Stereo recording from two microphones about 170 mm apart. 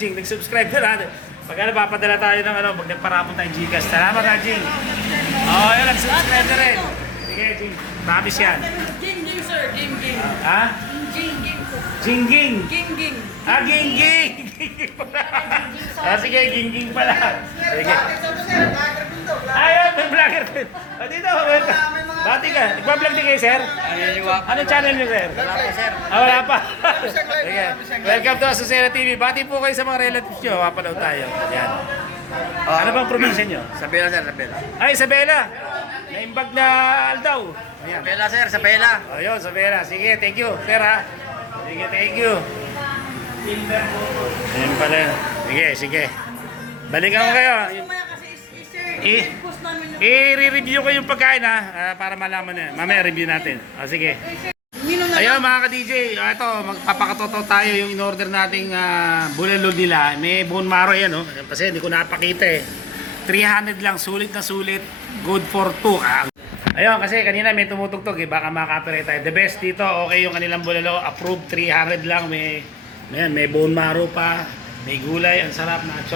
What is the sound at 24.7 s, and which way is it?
A man's voice, 5° left (ahead or behind).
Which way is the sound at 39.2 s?
20° left (ahead or behind).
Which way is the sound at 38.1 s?
20° right (ahead or behind).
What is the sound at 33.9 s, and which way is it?
A man's voice, 15° right (ahead or behind).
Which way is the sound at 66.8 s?
15° right (ahead or behind).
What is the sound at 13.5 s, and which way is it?
A man's voice, 20° left (ahead or behind).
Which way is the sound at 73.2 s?
20° left (ahead or behind).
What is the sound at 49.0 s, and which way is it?
A man's voice, 20° right (ahead or behind).